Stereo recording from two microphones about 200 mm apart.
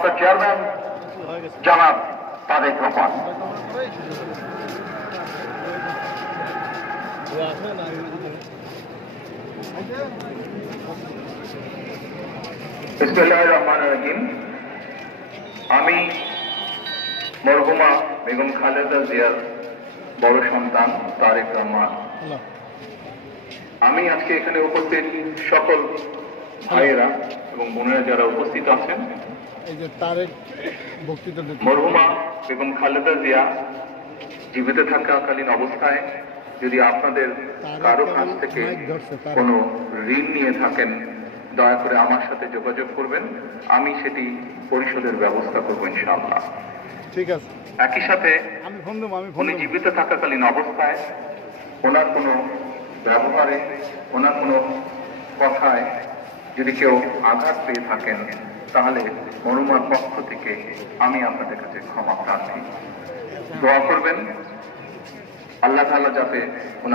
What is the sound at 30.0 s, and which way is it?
Speech, 30° left (ahead or behind).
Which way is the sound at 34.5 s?
65° right (ahead or behind).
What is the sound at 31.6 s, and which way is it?
A man's voice, 35° right (ahead or behind).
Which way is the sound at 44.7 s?
70° right (ahead or behind).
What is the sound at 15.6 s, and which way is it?
A man's voice, 55° right (ahead or behind).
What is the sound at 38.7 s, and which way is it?
A man's voice, 45° left (ahead or behind).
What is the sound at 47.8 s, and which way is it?
A man's voice, 50° right (ahead or behind).